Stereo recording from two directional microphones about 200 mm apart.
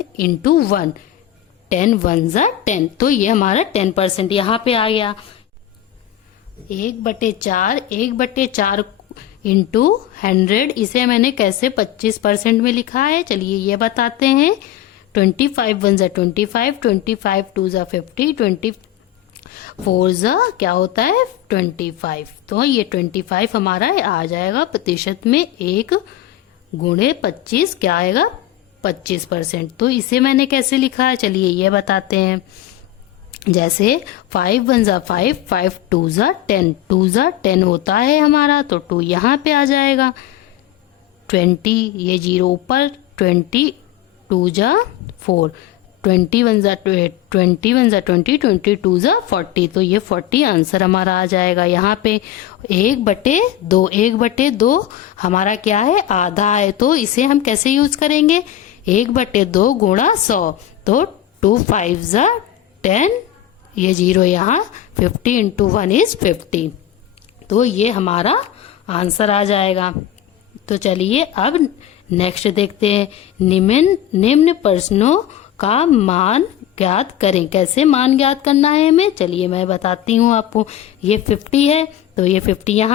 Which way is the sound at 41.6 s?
50° left (ahead or behind).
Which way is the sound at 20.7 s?
50° left (ahead or behind).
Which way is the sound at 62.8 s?
35° left (ahead or behind).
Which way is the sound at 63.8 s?
40° left (ahead or behind).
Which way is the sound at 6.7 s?
40° left (ahead or behind).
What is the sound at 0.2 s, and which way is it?
A woman's voice, 50° left (ahead or behind).